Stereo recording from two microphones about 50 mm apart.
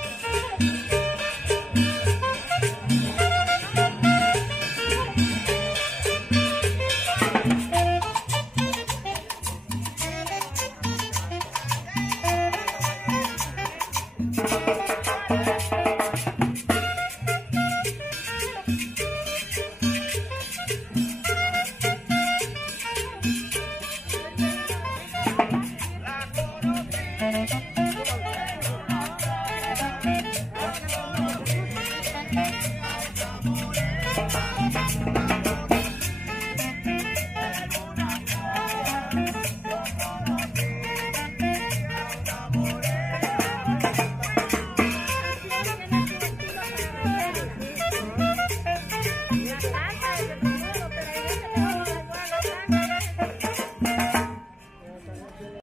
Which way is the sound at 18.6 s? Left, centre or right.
Centre.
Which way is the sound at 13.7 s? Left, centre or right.
Centre.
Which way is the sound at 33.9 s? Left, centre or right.
Centre.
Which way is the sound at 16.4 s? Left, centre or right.
Centre.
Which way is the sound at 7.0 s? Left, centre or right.
Centre.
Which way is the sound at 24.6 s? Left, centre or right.
Centre.